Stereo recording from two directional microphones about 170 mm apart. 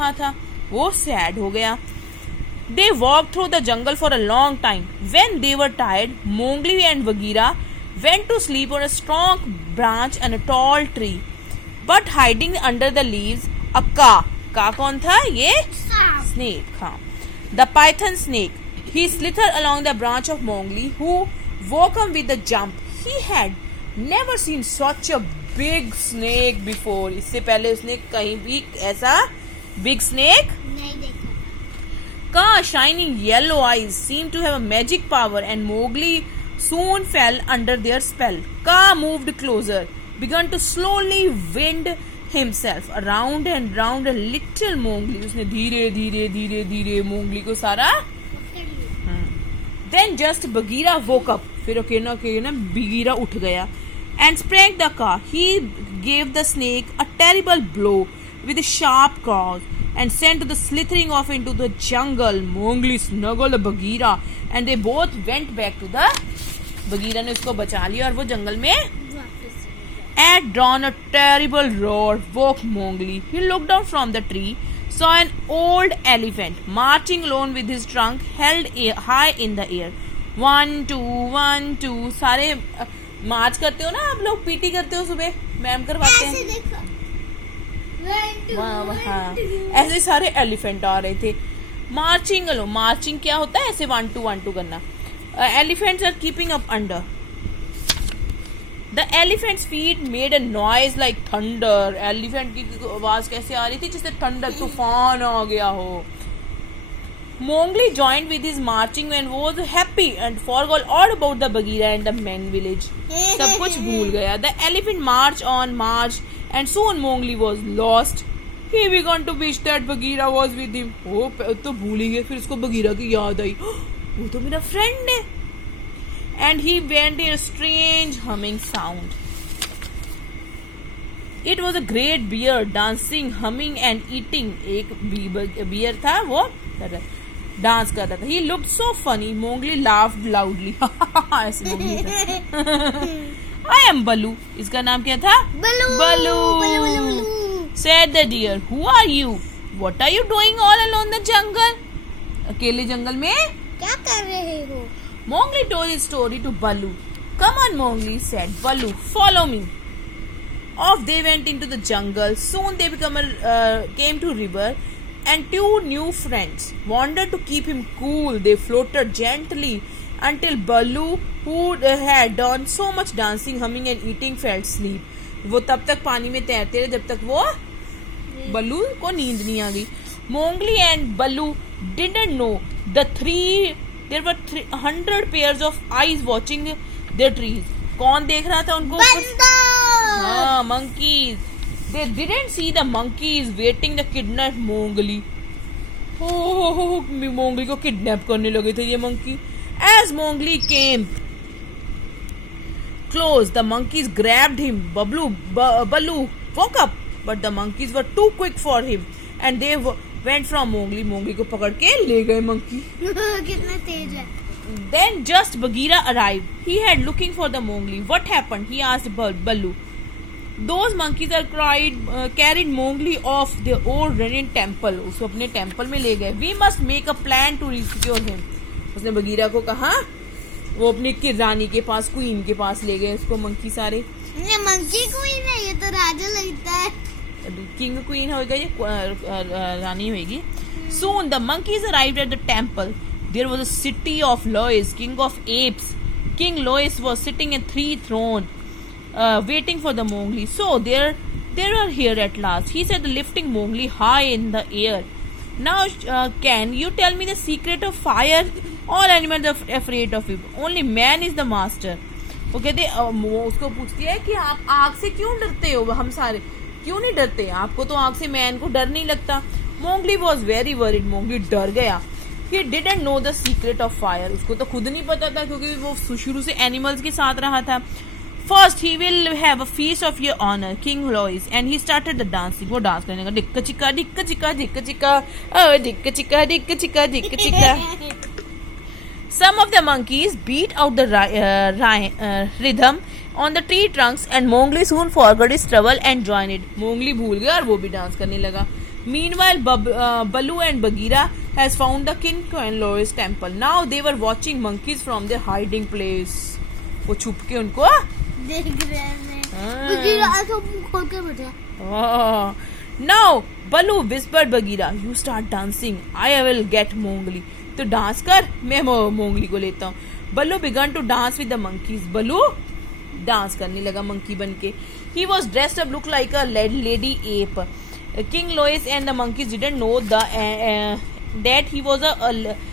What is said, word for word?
था, वो सैड हो गया। They walked through the jungle for a long time. When they were tired, Mowgli and Bagheera went to sleep on a strong branch and a tall tree. But hiding under the leaves, a ka. Ka कौन था? ये snake. हाँ. The python snake. He slithered along the branch of Mowgli, who woke him with a jump. He had never seen such a big snake before. इससे पहले उसने कहीं भी ऐसा big snake नहीं देखा। Ka's shining yellow eyes seemed to have a magic power, and Mowgli soon fell under their spell. Ka moved closer, began to slowly wind himself around and round a little Mowgli. उसने धीरे धीरे धीरे धीरे Mowgli को सारा। Then just Bagheera woke up. फिर अकेला अकेला Bagheera उठ गया and sprang the Ka. He gave the snake a terrible blow with a sharp claws and sent the slithering off into the jungle. Mowgli snuggled Bagheera and they both went back to the. Bagheera ने उसको बचा लिया और वो जंगल में. At dawn, a terrible roar woke Mowgli. He looked down from the tree, saw an old elephant marching alone with his trunk held high in the air. One, two, one, two. सारे मार्च करते हो ना आप लोग, PT करते हो सुबह, ma'am करवाते हैं। ऐसे देखो। हाँ, ऐसे सारे एलिफेंट आ रहे थे। मार्चिंग लो, मार्चिंग क्या होता है? ऐसे वन टू वन टू करना। Elephants are keeping up under. The elephants feet made a noise like thunder. Elephant की आवाज कैसे आ रही थी? जैसे थंडर, तूफान आ गया हो। Mowgli joined with his marching and was happy and forgot all about the Bagheera and the men village. सब कुछ भूल गया। The elephant marched on, marched, and soon Mowgli was lost. He began to wish that Bagheera was with him. वो तो भूल ही गया, फिर उसको बगीरा की याद आई, वो तो मेरा फ्रेंड है। And he went in a strange humming sound. It was a great bear dancing, humming and eating. एक bear था, वो डांस कर रहा था। He looked so funny. Mowgli laughed loudly. ऐसे Mowgli था। I am Baloo. इसका नाम क्या था? Baloo. Baloo. Said the deer. Who are you? What are you doing all alone in the jungle? अकेले जंगल में क्या कर रहे हो? Mowgli told his story to Baloo. Come on, Mowgli said. Baloo, follow me. Off they went into the jungle. Soon they become a, uh, came to a river. And two new friends wanted to keep him cool. They floated gently until Baloo, who had done so much dancing, humming and eating, fell asleep. वो तब तक पानी में तैरते रहे जब तक वो बल्लू को नींद नहीं आ गई. Mowgli and Baloo didn't know the three there were three hundred pairs of eyes watching their trees. कौन देख रहा था उनको? हाँ, monkeys. They didn't see the monkeys waiting to kidnap Mowgli. Oh, Mowgli को kidnap करने लगे थे ये monkey. As Mowgli came close, the monkeys grabbed him. Baloo, Baloo woke up, but the monkeys were too quick for him, and they went from Mowgli. Mowgli को पकड़ के ले गए monkey. कितना तेज है. Then just Bagheera arrived. He had looking for the Mowgli. What happened? He asked Baloo. Those monkeys are cried, uh, carried Mowgli off the old ruined temple. उसको अपने temple में ले गए. We must make a plan to rescue him. उसने Bagheera को कहा, वो अपनी की रानी के पास, क्वीन के पास ले गए उसको मंकी सारे. ये मंकी क्वीन है, ये तो राजा लगता है. किंग क्वीन होगा ये, रानी होगी. Soon the monkeys arrived at the temple. There was a city of Lois, king of apes. King Lois was sitting in three throne, uh, waiting for the Mowgli. So there, they were here at last. He said, lifting Mowgli high in the air. Now, uh, can you tell me the secret of fire? All animals are afraid of it. Only man is the master. वो कहते उसको पूछती है कि आप आग से क्यों डरते हो? हम सारे क्यों नहीं डरते? आपको तो आग से मैन को डर नहीं लगता. Mowgli was very worried. Mowgli डर गया. He didn't know the secret of fire. उसको तो खुद नहीं पता था क्योंकि वो शुरू से एनिमल्स के साथ रहा था. First he will have a feast of your honor, King Lois, and he started the dancing. वो डांस करने का डिक्का चिक्का डिक्का चिक्का डिक्का चिक्का डिक्का चिक्का डिक्का चिक्का डिक्का चिक्का. Some of the monkeys beat out the uh, uh, rhythm on the tree trunks, and Mowgli soon forgot his trouble and joined it. Mowgli भूल गया और वो भी dance करने लगा. Meanwhile, Bab, uh, Baloo and Bagheera has found the King and Lois temple. Now they were watching monkeys from their hiding place. वो छुप के उनको देख रहे हैं. बगीरा ऐसा मुंह खोल के बैठा. Now Baloo whispered Bagheera, "You start dancing. I will get Mowgli." तो डांस कर, मैं मोंगली को लेता हूँ. Baloo began to dance with the monkeys. Baloo dance करने लगा मंकी बन के. He was dressed up, looked like a lady ape. King Lois and the monkeys didn't know the uh, uh, that he was a, a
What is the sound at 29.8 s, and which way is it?
A woman's voice, 10° left (ahead or behind).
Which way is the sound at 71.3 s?
5° left (ahead or behind).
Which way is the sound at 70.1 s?
10° left (ahead or behind).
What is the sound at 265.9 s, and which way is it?
A woman's voice, 20° left (ahead or behind).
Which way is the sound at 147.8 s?
Centre (ahead or behind).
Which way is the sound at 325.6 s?
10° left (ahead or behind).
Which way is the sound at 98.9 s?
10° left (ahead or behind).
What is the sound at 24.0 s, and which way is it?
A woman's voice, 25° left (ahead or behind).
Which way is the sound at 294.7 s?
15° left (ahead or behind).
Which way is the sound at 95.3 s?
10° left (ahead or behind).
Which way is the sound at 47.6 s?
10° left (ahead or behind).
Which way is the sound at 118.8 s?
10° left (ahead or behind).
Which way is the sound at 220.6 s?
5° left (ahead or behind).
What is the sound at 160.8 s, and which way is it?
A woman's voice, 15° left (ahead or behind).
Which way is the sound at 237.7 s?
15° left (ahead or behind).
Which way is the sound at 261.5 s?
10° left (ahead or behind).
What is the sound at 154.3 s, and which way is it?
Babbling, 55° left (ahead or behind).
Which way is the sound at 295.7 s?
Centre (ahead or behind).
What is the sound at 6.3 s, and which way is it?
A woman's voice, centre (ahead or behind).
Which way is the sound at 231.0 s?
15° left (ahead or behind).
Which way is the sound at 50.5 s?
20° left (ahead or behind).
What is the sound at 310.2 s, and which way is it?
A child's voice, 10° right (ahead or behind).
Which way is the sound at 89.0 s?
15° left (ahead or behind).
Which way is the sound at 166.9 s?
15° left (ahead or behind).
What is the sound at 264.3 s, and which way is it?
Speech, 45° left (ahead or behind).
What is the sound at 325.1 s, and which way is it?
A woman's voice, centre (ahead or behind).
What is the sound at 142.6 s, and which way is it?
A woman's voice, 10° left (ahead or behind).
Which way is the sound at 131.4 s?
10° left (ahead or behind).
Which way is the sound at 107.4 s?
10° left (ahead or behind).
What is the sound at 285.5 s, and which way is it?
A woman's voice, 5° right (ahead or behind).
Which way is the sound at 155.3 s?
10° left (ahead or behind).